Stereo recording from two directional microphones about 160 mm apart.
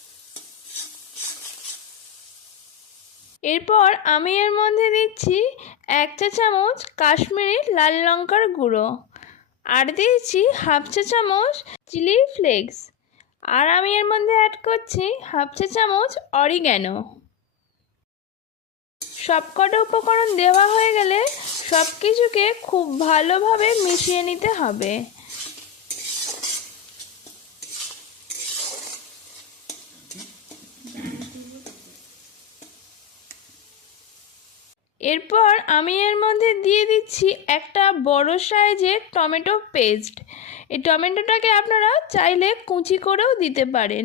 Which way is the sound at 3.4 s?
50° left (ahead or behind).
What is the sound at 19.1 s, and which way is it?
Speech, 45° left (ahead or behind).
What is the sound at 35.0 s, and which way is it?
A woman's voice, 45° left (ahead or behind).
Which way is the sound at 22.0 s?
40° left (ahead or behind).